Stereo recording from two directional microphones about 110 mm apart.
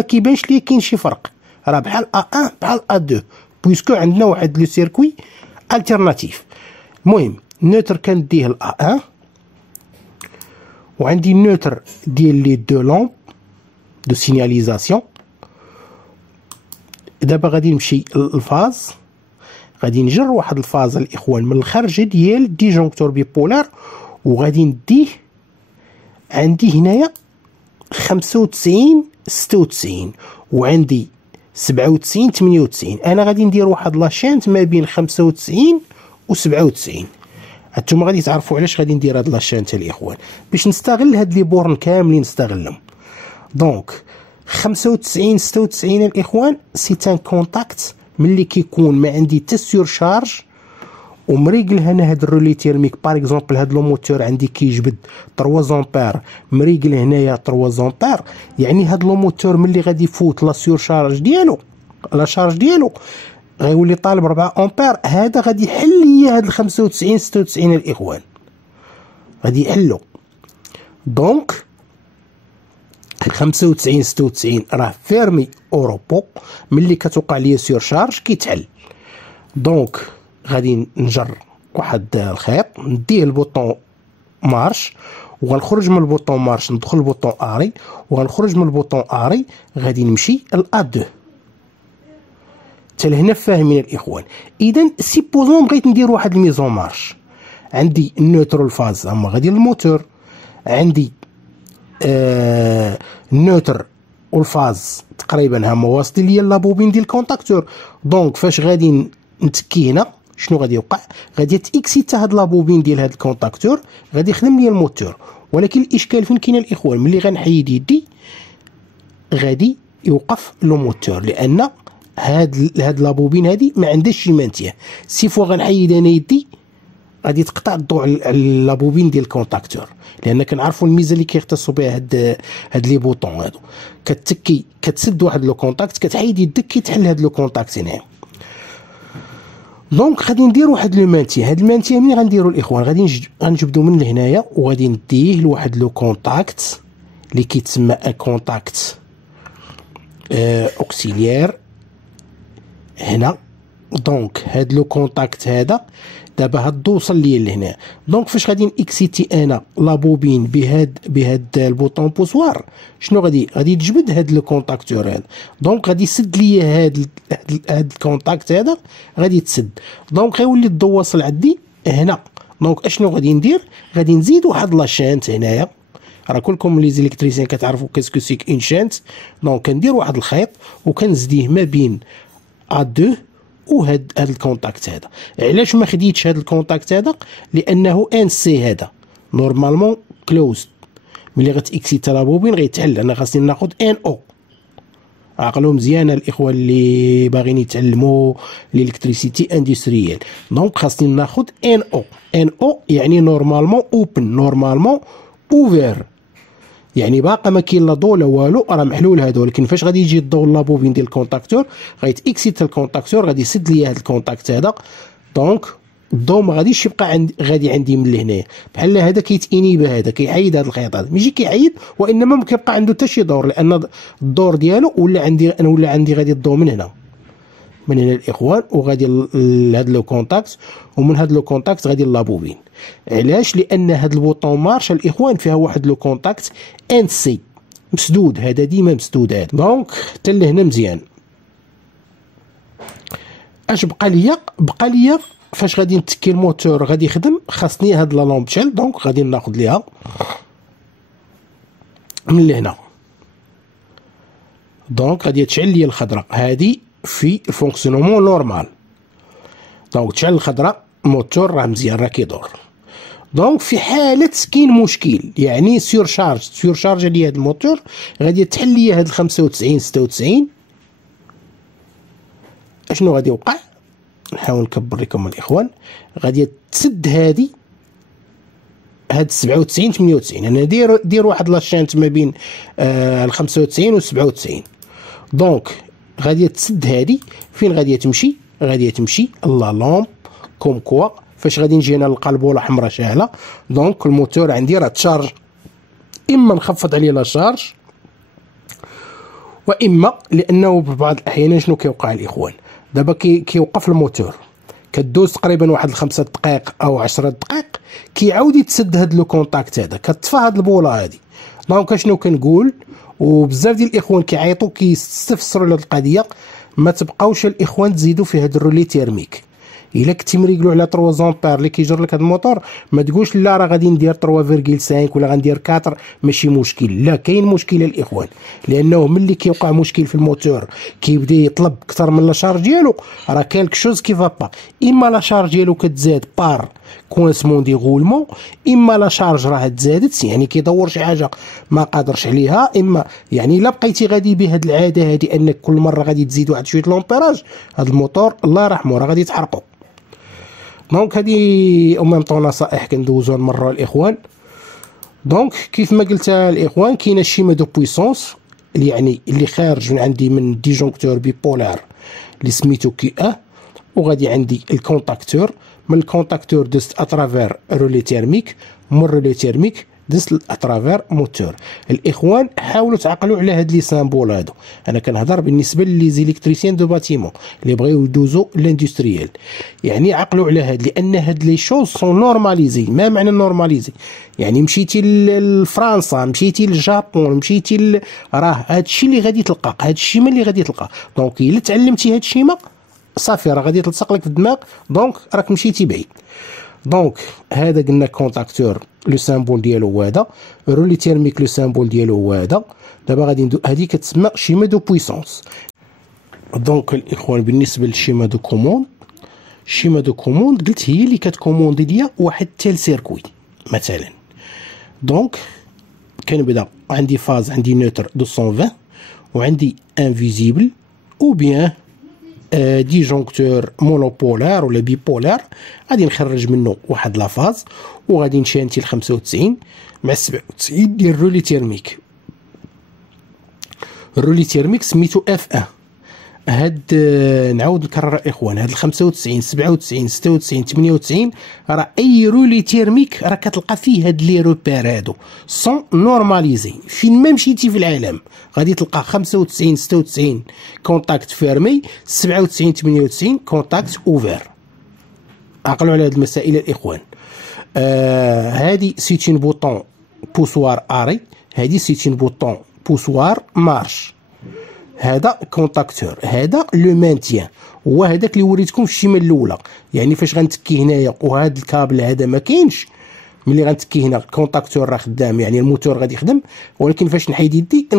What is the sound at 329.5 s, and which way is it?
Speech, 45° left (ahead or behind).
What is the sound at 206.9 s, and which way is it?
A man's voice, 40° left (ahead or behind).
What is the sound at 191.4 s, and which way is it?
Speech, 55° left (ahead or behind).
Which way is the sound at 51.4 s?
25° left (ahead or behind).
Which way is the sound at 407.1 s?
40° left (ahead or behind).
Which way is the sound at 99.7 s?
30° left (ahead or behind).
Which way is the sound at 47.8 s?
25° left (ahead or behind).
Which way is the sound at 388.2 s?
30° left (ahead or behind).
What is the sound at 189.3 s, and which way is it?
Speech, 25° left (ahead or behind).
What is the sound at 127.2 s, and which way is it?
Speech, 25° left (ahead or behind).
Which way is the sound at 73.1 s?
30° left (ahead or behind).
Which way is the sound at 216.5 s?
40° left (ahead or behind).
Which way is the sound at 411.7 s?
45° left (ahead or behind).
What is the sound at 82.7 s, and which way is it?
Speech, 10° left (ahead or behind).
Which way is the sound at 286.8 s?
40° left (ahead or behind).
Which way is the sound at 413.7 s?
55° left (ahead or behind).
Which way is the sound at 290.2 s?
45° left (ahead or behind).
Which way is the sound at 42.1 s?
25° left (ahead or behind).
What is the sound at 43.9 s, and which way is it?
Speech, 25° left (ahead or behind).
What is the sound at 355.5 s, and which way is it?
Speech, 25° left (ahead or behind).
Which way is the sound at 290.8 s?
50° left (ahead or behind).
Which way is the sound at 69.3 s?
25° left (ahead or behind).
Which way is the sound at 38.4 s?
65° left (ahead or behind).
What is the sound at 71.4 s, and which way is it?
Speech, 30° left (ahead or behind).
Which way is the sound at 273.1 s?
40° left (ahead or behind).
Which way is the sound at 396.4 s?
20° left (ahead or behind).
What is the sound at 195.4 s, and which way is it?
A man's voice, 55° left (ahead or behind).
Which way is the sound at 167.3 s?
40° left (ahead or behind).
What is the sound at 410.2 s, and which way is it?
Speech, 30° left (ahead or behind).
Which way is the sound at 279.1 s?
40° left (ahead or behind).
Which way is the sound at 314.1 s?
40° left (ahead or behind).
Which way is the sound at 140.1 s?
35° left (ahead or behind).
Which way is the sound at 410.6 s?
50° left (ahead or behind).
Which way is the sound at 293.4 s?
30° left (ahead or behind).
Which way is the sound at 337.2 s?
45° left (ahead or behind).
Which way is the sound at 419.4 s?
60° left (ahead or behind).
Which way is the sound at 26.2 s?
15° left (ahead or behind).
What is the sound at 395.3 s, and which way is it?
Speech, 30° left (ahead or behind).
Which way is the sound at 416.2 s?
55° left (ahead or behind).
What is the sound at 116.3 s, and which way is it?
Speech, 50° left (ahead or behind).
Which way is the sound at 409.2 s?
50° left (ahead or behind).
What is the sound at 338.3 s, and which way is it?
Speech, 35° left (ahead or behind).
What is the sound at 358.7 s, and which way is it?
Speech, 40° left (ahead or behind).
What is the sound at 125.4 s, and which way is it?
Speech, 55° left (ahead or behind).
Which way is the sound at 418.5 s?
60° left (ahead or behind).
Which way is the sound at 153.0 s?
45° left (ahead or behind).